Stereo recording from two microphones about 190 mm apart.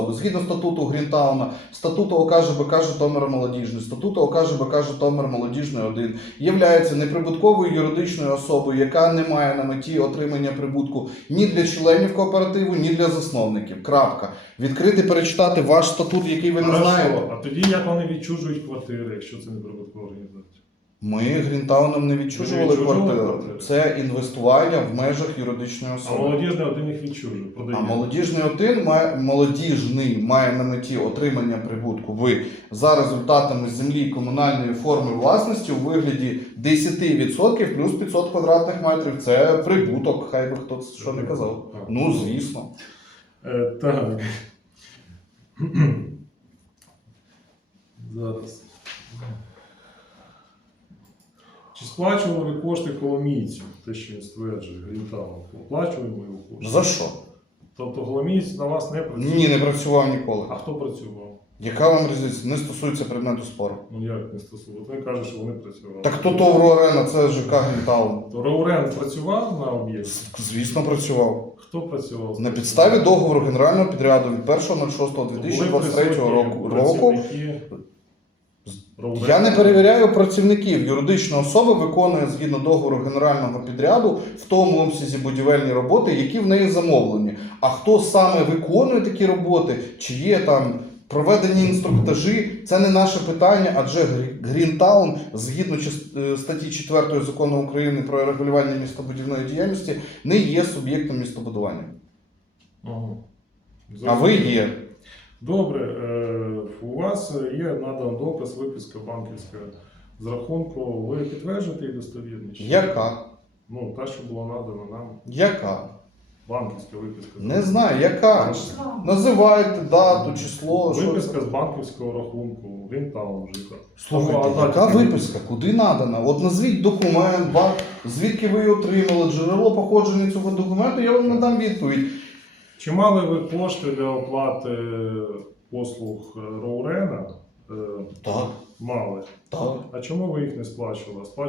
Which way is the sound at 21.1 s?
35° left (ahead or behind).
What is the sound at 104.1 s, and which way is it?
A man's voice, 35° left (ahead or behind).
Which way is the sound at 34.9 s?
30° left (ahead or behind).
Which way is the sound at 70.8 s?
40° left (ahead or behind).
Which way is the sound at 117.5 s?
40° left (ahead or behind).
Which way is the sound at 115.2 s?
35° left (ahead or behind).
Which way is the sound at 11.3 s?
35° left (ahead or behind).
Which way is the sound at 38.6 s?
30° left (ahead or behind).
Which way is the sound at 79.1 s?
35° left (ahead or behind).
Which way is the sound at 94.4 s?
40° left (ahead or behind).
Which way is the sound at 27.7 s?
35° left (ahead or behind).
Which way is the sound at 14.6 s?
30° left (ahead or behind).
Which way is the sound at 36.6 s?
40° left (ahead or behind).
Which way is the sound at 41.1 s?
35° left (ahead or behind).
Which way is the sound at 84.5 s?
35° left (ahead or behind).